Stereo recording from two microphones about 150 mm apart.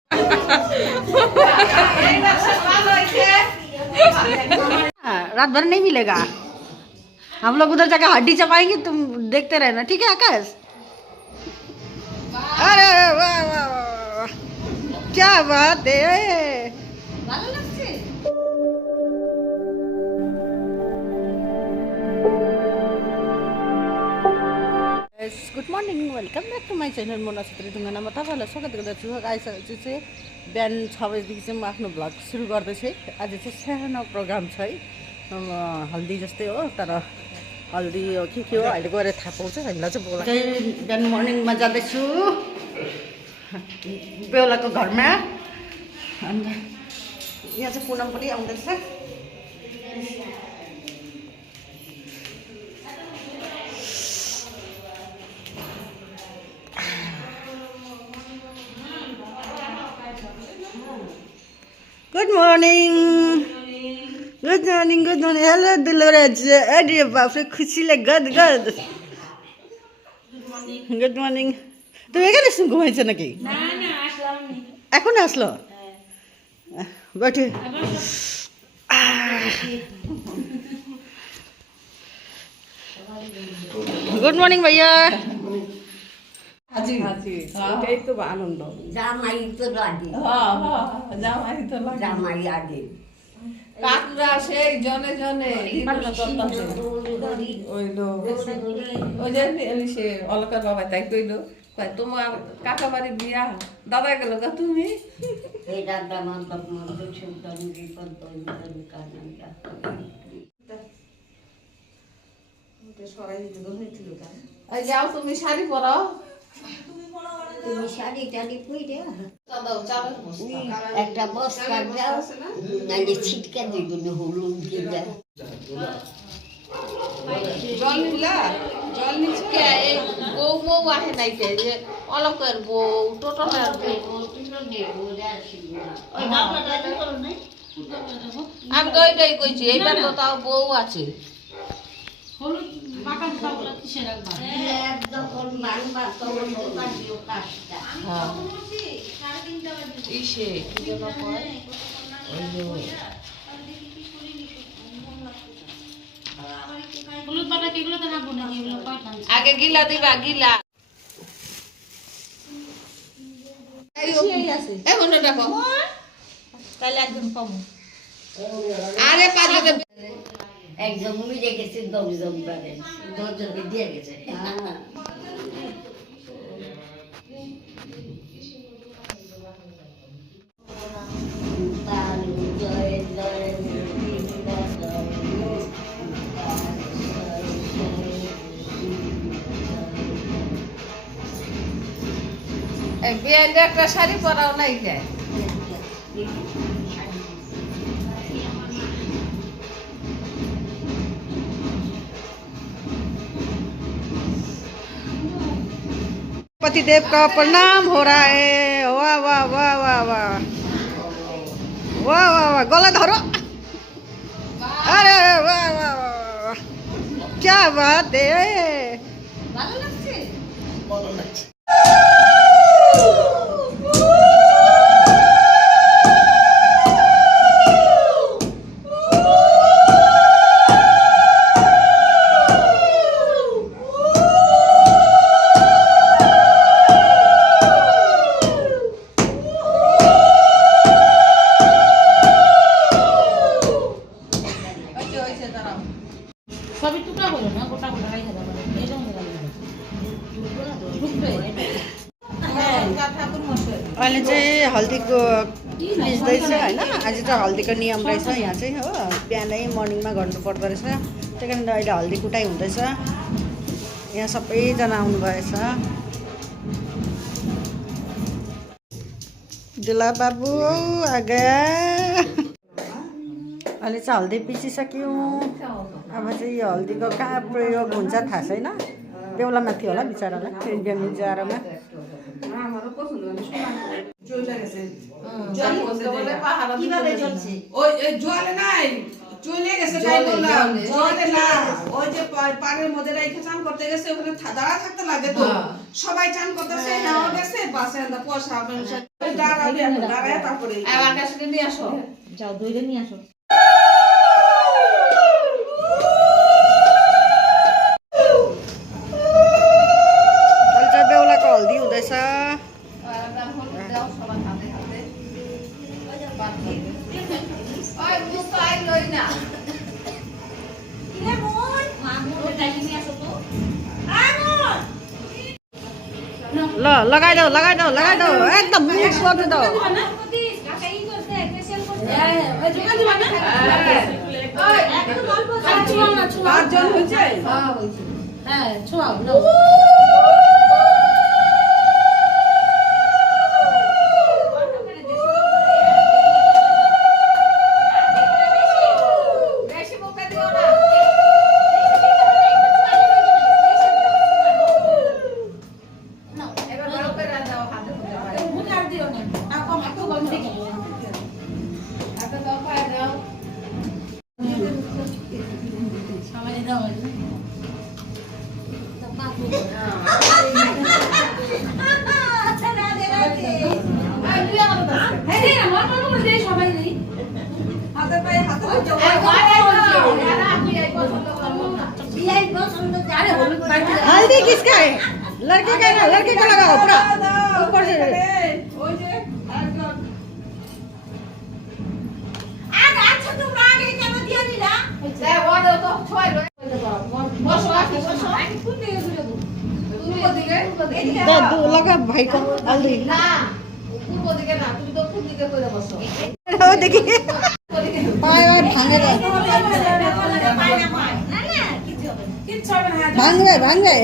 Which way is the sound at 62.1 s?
15° left (ahead or behind).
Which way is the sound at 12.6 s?
10° left (ahead or behind).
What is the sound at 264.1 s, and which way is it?
Speech, centre (ahead or behind).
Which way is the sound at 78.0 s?
10° left (ahead or behind).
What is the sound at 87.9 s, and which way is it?
A woman's voice, 5° left (ahead or behind).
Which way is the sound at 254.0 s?
5° left (ahead or behind).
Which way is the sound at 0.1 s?
Centre (ahead or behind).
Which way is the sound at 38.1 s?
15° left (ahead or behind).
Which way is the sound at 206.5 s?
5° left (ahead or behind).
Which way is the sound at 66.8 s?
5° left (ahead or behind).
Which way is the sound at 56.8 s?
20° left (ahead or behind).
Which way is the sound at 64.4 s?
15° left (ahead or behind).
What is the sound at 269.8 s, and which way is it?
Speech, centre (ahead or behind).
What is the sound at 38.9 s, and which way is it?
Speech, centre (ahead or behind).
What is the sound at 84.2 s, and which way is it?
Speech, 5° left (ahead or behind).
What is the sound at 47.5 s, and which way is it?
Speech, 15° left (ahead or behind).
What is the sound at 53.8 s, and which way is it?
Snake, centre (ahead or behind).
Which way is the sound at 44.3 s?
10° left (ahead or behind).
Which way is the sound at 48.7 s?
15° right (ahead or behind).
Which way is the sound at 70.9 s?
10° left (ahead or behind).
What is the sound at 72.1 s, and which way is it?
Speech, centre (ahead or behind).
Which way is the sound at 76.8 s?
20° left (ahead or behind).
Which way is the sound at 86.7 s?
85° left.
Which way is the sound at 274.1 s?
5° right (ahead or behind).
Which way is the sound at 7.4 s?
5° left (ahead or behind).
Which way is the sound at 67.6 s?
10° left (ahead or behind).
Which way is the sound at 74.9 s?
10° left (ahead or behind).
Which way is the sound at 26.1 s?
10° left (ahead or behind).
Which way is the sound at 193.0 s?
25° right (ahead or behind).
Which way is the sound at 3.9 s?
Centre (ahead or behind).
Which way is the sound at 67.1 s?
25° left (ahead or behind).